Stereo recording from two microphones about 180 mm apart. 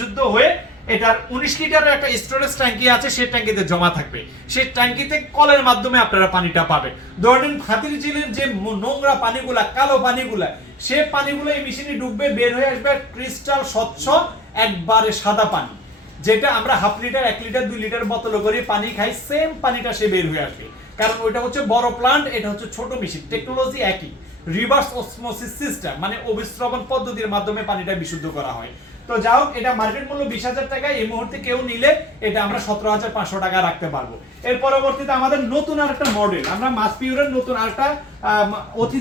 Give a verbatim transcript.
যুদ্ধ হয়ে এটার উনিশ লিটারের একটা স্টোরেজ ট্যাঙ্কি আছে, সেই ট্যাঙ্কিতে জমা থাকবে। সেই ট্যাঙ্কিতে কলের মাধ্যমে আপনারা পানিটা পাবেন। ধরেন হাতিরঝিলের যে নোংরা পানিগুলা, কালো পানিগুলা, সে পানিগুলো এই মেশিনে ঢুকবে, বের হয়ে আসবে ক্রিস্টাল স্বচ্ছ একবারে সাদা পানি, যেটা আমরা হাফ লিটার, এক লিটার, দুই লিটার বোতল করে পানি খাই, সেম পানিটা সে বের হয়ে আসবে। কারণ ওইটা হচ্ছে বড় প্লান্ট, এটা হচ্ছে ছোট মেশিন, টেকনোলজি একই। রিভার্স অসমোসিস সিস্টেম মানে অভিস্রবণ পদ্ধতির মাধ্যমে পানিটা বিশুদ্ধ করা হয়। তো যাও, এটা মার্কেট মূল্য বিশ হাজার টাকা। এই মুহূর্তে কেউ নিলে এটা আমরা সতেরো হাজার পাঁচশো টাকা রাখতে পারবো। এর পরবর্তীতে আমাদের নতুন আরেকটা মডেল, আমরা মাসপিউরের নতুন আরেকটা অতি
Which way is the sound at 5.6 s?
15° left (ahead or behind).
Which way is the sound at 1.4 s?
15° left (ahead or behind).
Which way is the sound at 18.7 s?
15° left (ahead or behind).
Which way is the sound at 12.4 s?
15° left (ahead or behind).